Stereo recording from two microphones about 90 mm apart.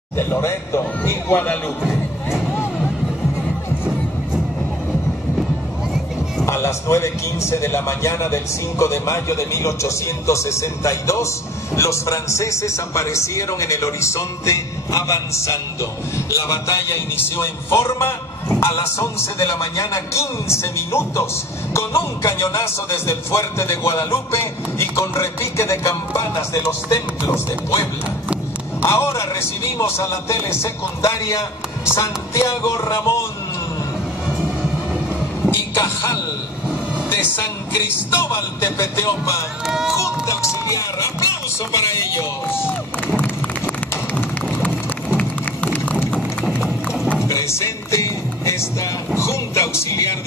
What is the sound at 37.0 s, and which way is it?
A man's voice, 30° left (ahead or behind).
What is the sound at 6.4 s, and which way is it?
A man's voice, 30° left (ahead or behind).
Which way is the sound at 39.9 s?
35° left (ahead or behind).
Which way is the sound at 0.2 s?
25° left (ahead or behind).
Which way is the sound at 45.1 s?
15° left (ahead or behind).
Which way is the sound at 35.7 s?
35° left (ahead or behind).